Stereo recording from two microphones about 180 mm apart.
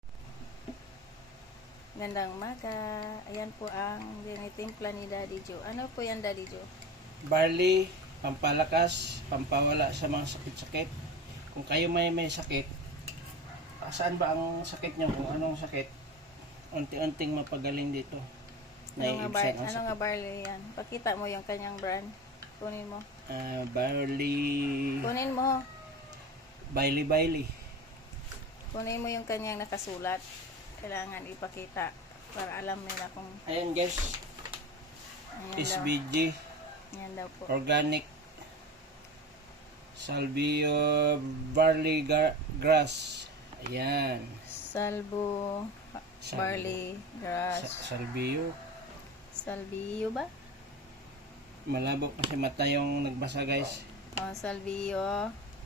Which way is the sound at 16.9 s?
60° right (ahead or behind).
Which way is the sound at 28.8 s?
15° left (ahead or behind).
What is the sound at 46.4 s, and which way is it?
Speech, 15° left (ahead or behind).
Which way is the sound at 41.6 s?
65° right (ahead or behind).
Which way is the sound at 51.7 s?
70° right (ahead or behind).